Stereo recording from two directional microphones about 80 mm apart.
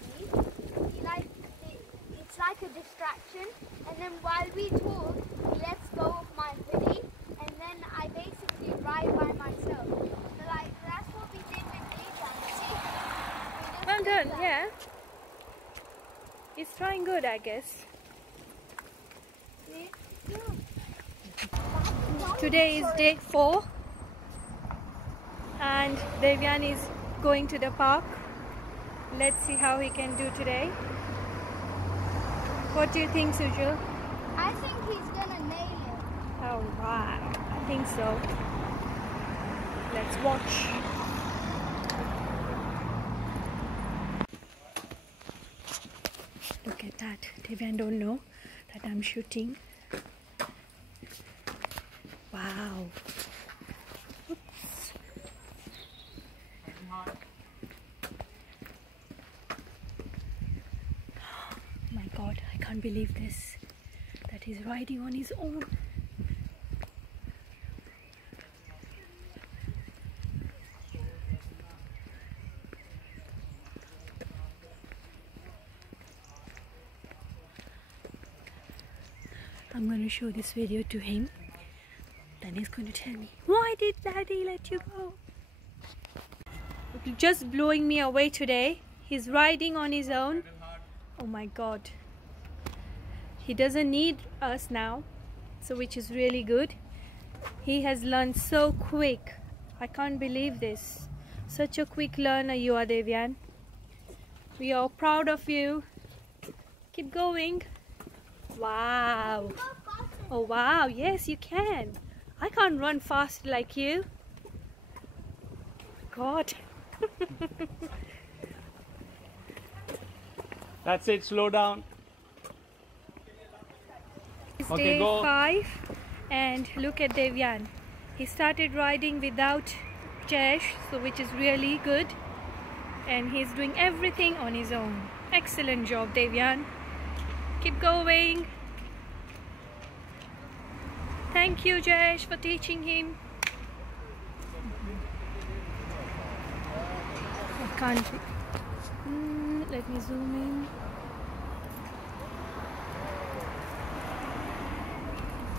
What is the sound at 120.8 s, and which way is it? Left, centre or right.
Speech, centre.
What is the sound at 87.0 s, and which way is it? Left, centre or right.
Speech, centre.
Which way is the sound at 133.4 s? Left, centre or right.
Centre.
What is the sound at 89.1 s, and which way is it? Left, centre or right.
Speech, centre.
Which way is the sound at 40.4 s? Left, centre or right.
Centre.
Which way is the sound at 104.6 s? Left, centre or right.
Centre.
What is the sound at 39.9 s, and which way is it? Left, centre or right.
Speech, centre.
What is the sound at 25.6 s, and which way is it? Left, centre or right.
Speech, centre.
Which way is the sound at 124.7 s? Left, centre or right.
Left.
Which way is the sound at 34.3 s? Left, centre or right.
Left.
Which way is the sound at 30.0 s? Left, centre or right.
Left.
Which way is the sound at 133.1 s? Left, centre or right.
Centre.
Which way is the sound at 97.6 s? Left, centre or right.
Centre.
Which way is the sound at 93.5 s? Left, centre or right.
Centre.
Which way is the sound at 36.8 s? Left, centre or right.
Centre.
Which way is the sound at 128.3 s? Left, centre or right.
Centre.